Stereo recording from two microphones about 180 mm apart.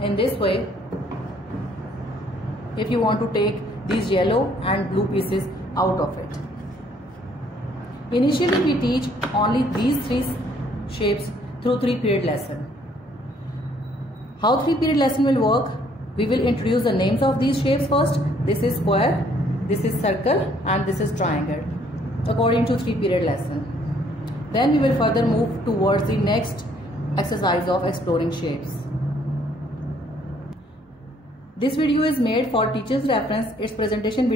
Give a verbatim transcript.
In this way, if you want to take these yellow and blue pieces out of it. Initially we teach only these three shapes through three period lesson. How three period lesson will work? We will introduce the names of these shapes first. This is square, this is circle, and this is triangle, according to three period lesson. Then we will further move towards the next exercise of exploring shapes. This video is made for teachers' reference. Its presentation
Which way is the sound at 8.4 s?
25° left (ahead or behind).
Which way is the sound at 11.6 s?
35° left (ahead or behind).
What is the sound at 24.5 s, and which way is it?
A woman's voice, 25° left (ahead or behind).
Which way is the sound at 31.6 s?
30° left (ahead or behind).